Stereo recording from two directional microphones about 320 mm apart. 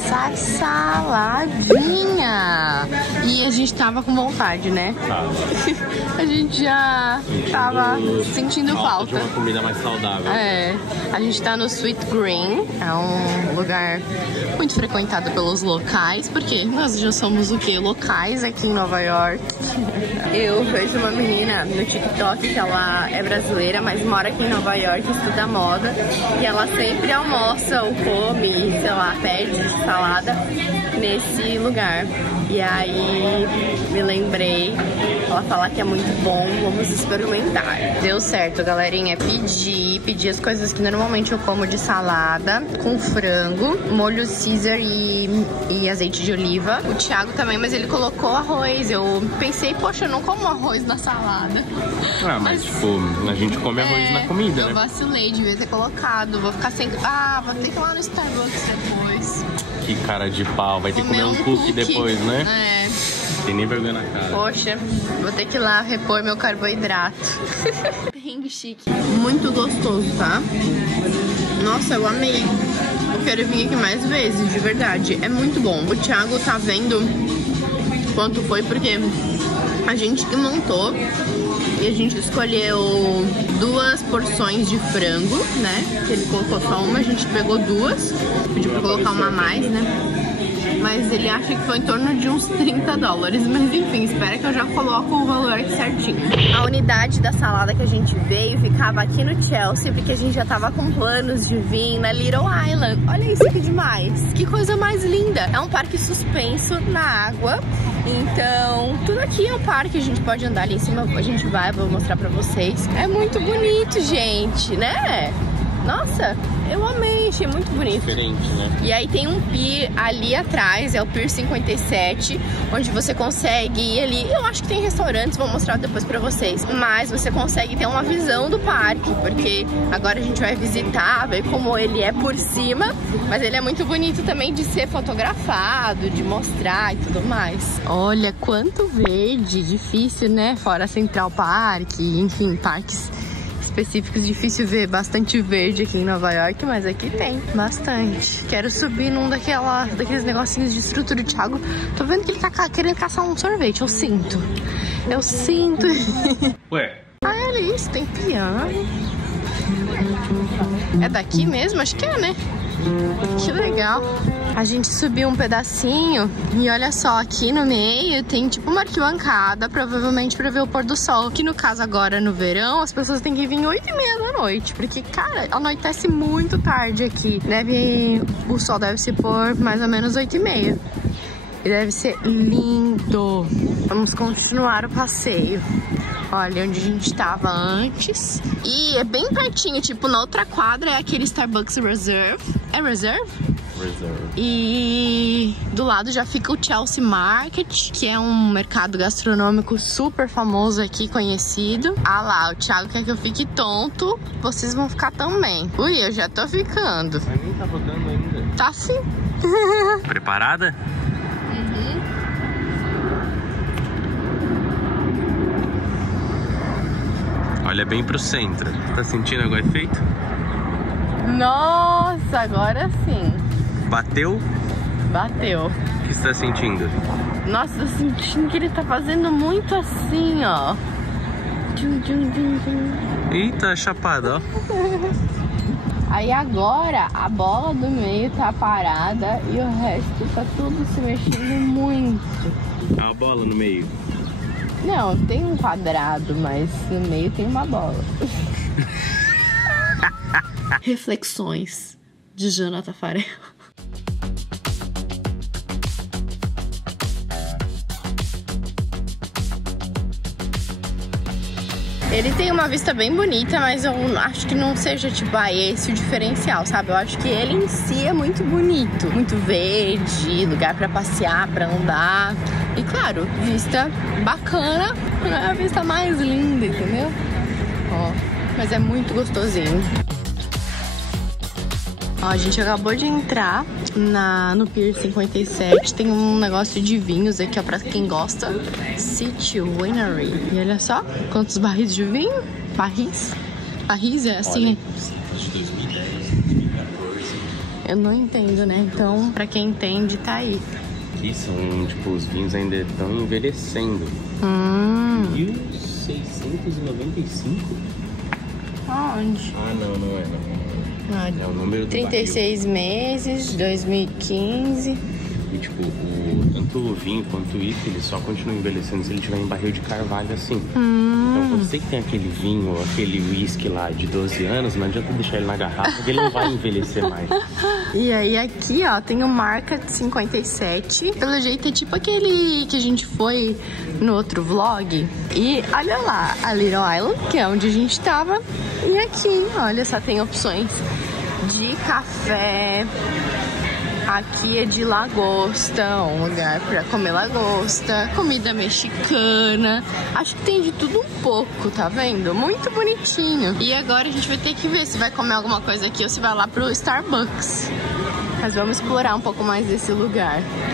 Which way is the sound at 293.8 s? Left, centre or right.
Centre.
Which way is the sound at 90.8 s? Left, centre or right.
Centre.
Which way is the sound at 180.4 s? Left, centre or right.
Centre.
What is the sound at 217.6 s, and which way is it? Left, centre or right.
Speech, centre.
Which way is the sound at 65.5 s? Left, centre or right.
Centre.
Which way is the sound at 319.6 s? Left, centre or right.
Centre.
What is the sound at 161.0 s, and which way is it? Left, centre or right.
Speech, centre.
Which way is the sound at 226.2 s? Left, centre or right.
Centre.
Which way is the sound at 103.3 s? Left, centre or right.
Centre.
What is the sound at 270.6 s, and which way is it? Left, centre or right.
Speech, centre.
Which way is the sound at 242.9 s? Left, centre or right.
Left.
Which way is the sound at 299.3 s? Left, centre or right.
Centre.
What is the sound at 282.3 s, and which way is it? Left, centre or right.
Speech, centre.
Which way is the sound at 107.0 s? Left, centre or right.
Centre.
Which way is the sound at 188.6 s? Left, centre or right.
Centre.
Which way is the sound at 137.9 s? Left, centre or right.
Centre.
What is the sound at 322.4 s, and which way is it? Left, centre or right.
Speech, centre.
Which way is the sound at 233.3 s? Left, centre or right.
Centre.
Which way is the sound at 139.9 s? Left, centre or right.
Centre.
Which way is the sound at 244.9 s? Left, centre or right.
Centre.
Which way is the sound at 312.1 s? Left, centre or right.
Centre.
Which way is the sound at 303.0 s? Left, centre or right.
Centre.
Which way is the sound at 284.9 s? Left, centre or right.
Centre.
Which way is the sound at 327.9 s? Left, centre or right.
Centre.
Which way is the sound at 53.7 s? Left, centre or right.
Centre.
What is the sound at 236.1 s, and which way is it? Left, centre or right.
Speech, centre.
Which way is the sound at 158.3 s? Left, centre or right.
Centre.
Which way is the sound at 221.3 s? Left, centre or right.
Centre.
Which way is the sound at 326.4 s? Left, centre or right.
Right.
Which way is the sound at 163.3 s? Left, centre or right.
Centre.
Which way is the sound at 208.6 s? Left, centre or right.
Centre.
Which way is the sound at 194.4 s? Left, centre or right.
Centre.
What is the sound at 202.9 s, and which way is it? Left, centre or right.
Speech, centre.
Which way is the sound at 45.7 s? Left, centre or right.
Centre.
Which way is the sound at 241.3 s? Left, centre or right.
Left.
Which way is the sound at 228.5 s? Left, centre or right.
Centre.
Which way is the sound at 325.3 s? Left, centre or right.
Centre.